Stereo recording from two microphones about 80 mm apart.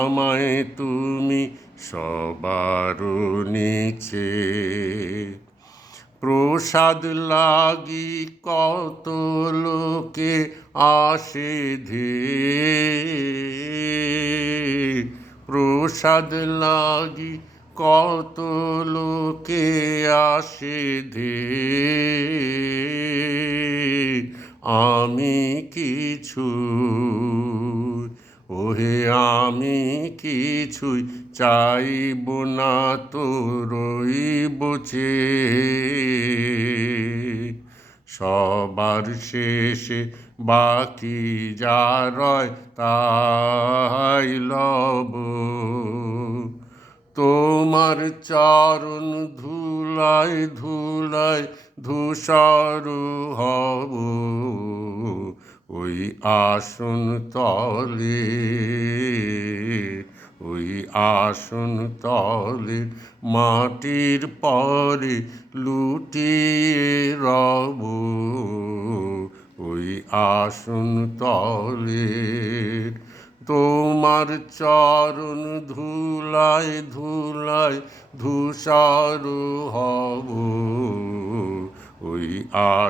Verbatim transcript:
আমায় তুমি সবার নিচে। প্রসাদ লাগি কত লোকে আসে ধেয়ে, প্রসাদ লাগি কত লোকে আসে ধেয়ে, আমি কিছু ওহে আমি কিছুই চাইব না তো রইব চেয়ে। সবার শেষে বাকি যা রয় তাই লব, তোমার চরণ ধুলায় ধুলায় ধূসর হব, ওই আসন তলে ওই আসন তলে মাটির পরে লুটিয়ে রব, ওই আসন তলে। তোমার চরণ ধুলায় ধুলায় ধূসর হব, ওই আস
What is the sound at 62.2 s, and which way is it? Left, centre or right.
Mantra, left.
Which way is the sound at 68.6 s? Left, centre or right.
Left.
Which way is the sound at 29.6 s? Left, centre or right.
Left.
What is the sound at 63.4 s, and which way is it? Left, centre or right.
Mantra, left.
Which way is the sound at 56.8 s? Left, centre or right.
Left.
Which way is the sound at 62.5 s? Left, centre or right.
Left.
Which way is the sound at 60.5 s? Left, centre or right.
Left.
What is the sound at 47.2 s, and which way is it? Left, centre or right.
Mantra, left.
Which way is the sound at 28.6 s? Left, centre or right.
Left.